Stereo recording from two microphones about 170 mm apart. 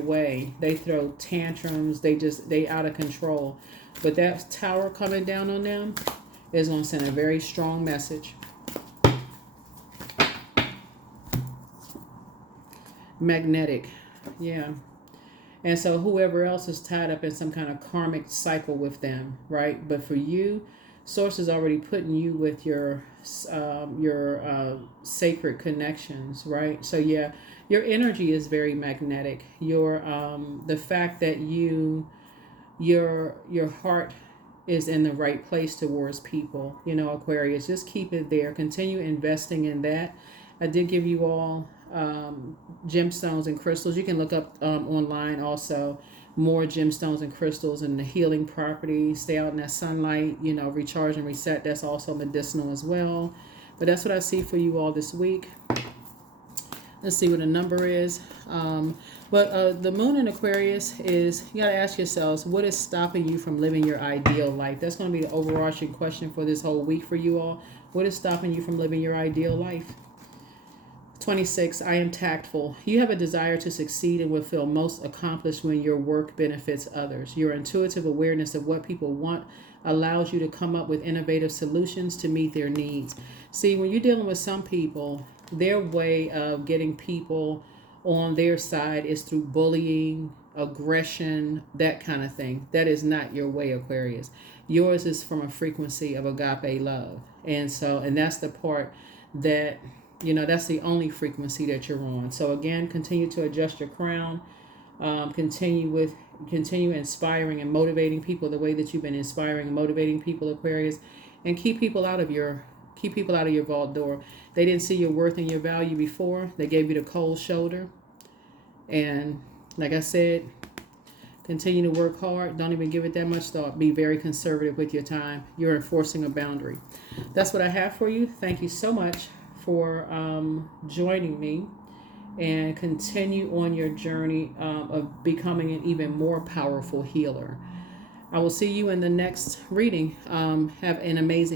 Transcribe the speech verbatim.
way. They throw tantrums. They just, they out of control. But that tower coming down on them is going to send a very strong message. Magnetic. Yeah. And so whoever else is tied up in some kind of karmic cycle with them, right? But for you, Source is already putting you with your um, your uh, sacred connections, right? So yeah, your energy is very magnetic. Your um, the fact that you your your heart is in the right place towards people, you know, Aquarius, just keep it there. Continue investing in that. I did give you all um, gemstones and crystals. You can look up um, online also more gemstones and crystals and the healing properties. Stay out in that sunlight, you know, recharge and reset. That's also medicinal as well. But that's what I see for you all this week. Let's see what the number is. Um, but uh, the moon in Aquarius is, you got to ask yourselves, what is stopping you from living your ideal life? That's going to be the overarching question for this whole week for you all. What is stopping you from living your ideal life? twenty-six, I am tactful. You have a desire to succeed and will feel most accomplished when your work benefits others. Your intuitive awareness of what people want allows you to come up with innovative solutions to meet their needs. See, when you're dealing with some people, their way of getting people on their side is through bullying, aggression, that kind of thing. That is not your way, Aquarius. Yours is from a frequency of agape love. And so, and that's the part that, you know, that's the only frequency that you're on. So again, continue to adjust your crown. Um, continue with, continue inspiring and motivating people the way that you've been inspiring and motivating people, Aquarius, and keep people out of your, keep people out of your vault door. They didn't see your worth and your value before. They gave you the cold shoulder. And like I said, continue to work hard. Don't even give it that much thought. Be very conservative with your time. You're enforcing a boundary. That's what I have for you. Thank you so much for um, joining me, and continue on your journey um, of becoming an even more powerful healer. I will see you in the next reading. Um, have an amazing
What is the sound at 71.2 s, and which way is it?
Speech, 55° right (ahead or behind).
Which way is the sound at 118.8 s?
60° right (ahead or behind).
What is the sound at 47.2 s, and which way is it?
Speech, 55° right (ahead or behind).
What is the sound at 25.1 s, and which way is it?
Speech, 55° right (ahead or behind).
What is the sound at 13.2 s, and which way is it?
Speech, 60° right (ahead or behind).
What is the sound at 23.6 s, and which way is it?
Mantra, 55° right (ahead or behind).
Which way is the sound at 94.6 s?
55° right (ahead or behind).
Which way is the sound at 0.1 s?
55° right (ahead or behind).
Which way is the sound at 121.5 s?
60° right (ahead or behind).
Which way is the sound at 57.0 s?
70° right (ahead or behind).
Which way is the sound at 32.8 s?
55° right (ahead or behind).